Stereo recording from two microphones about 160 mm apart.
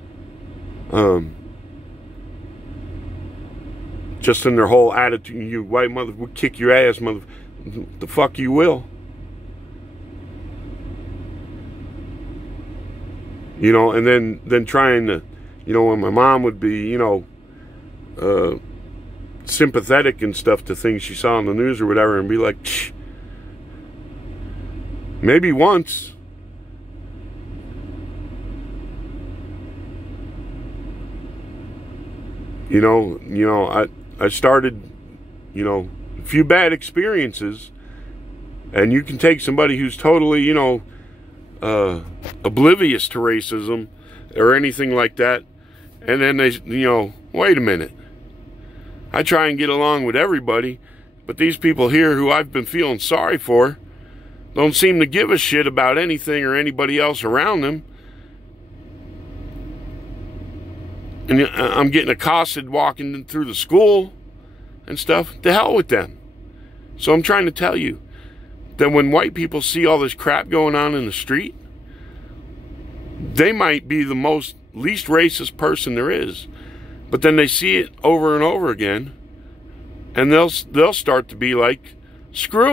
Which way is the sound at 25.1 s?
5° left (ahead or behind).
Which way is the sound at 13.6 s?
5° left (ahead or behind).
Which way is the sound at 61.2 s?
Centre (ahead or behind).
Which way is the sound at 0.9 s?
10° left (ahead or behind).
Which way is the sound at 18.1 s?
15° left (ahead or behind).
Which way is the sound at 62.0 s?
Centre (ahead or behind).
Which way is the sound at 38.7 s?
10° left (ahead or behind).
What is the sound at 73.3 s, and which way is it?
A man's voice, centre (ahead or behind).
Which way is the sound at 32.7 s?
10° left (ahead or behind).